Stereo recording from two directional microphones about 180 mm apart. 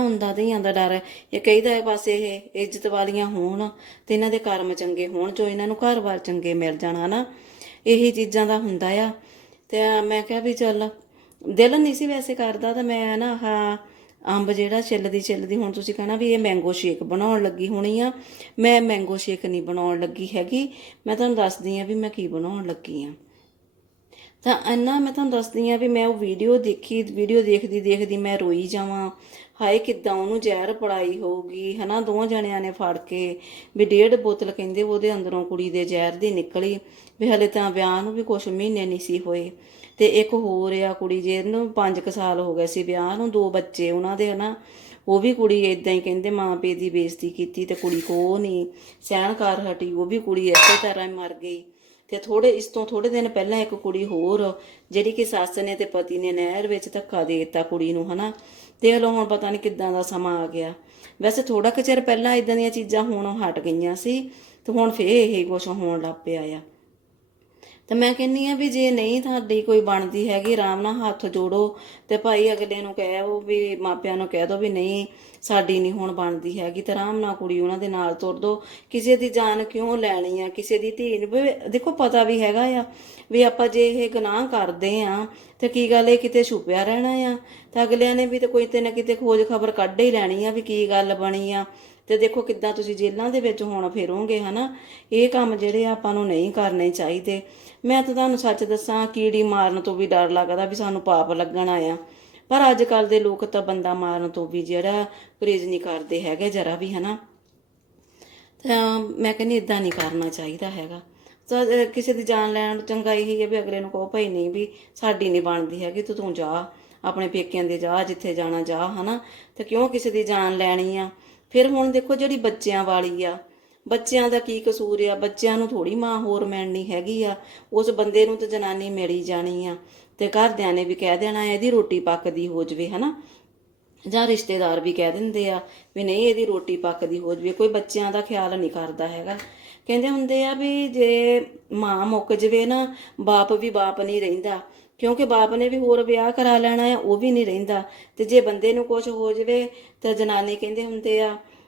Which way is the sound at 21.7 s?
40° right (ahead or behind).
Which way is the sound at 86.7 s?
40° right (ahead or behind).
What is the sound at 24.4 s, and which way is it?
Speech, 40° right (ahead or behind).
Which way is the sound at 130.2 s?
40° right (ahead or behind).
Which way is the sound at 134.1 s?
35° right (ahead or behind).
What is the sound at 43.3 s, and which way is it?
Speech, 40° right (ahead or behind).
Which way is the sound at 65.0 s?
45° right (ahead or behind).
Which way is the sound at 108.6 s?
40° right (ahead or behind).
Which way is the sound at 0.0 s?
40° right (ahead or behind).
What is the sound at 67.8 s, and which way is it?
Speech, 45° right (ahead or behind).